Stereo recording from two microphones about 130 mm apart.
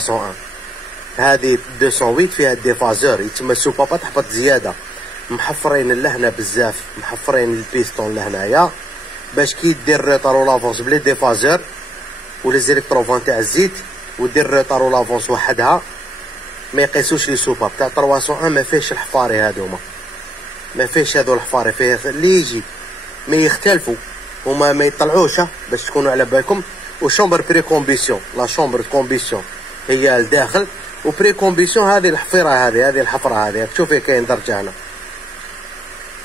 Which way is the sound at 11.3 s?
35° left (ahead or behind).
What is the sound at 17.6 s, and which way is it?
A man's voice, 5° left (ahead or behind).